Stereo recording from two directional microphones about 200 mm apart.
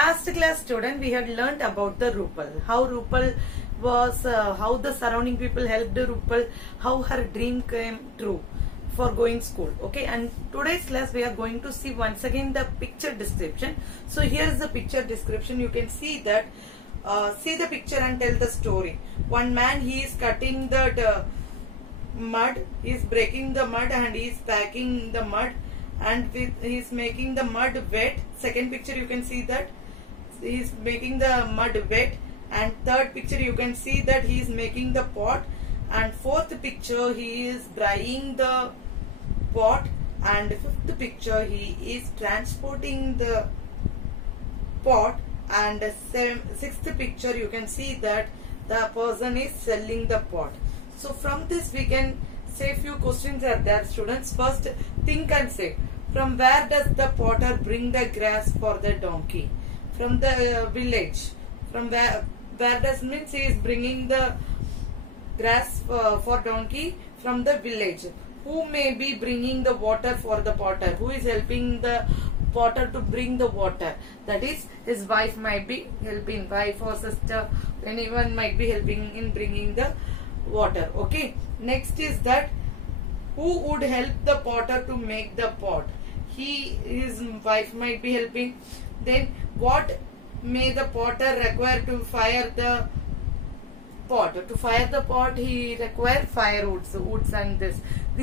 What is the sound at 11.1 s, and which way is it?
A woman's voice, 5° right (ahead or behind).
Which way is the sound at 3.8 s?
10° right (ahead or behind).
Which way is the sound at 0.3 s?
5° right (ahead or behind).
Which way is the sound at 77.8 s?
25° right (ahead or behind).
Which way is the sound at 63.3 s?
30° right (ahead or behind).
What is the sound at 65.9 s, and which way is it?
A man's voice, 30° right (ahead or behind).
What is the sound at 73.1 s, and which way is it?
A woman's voice, 25° right (ahead or behind).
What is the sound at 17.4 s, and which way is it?
A woman's voice, 30° right (ahead or behind).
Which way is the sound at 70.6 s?
30° right (ahead or behind).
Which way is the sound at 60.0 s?
35° right (ahead or behind).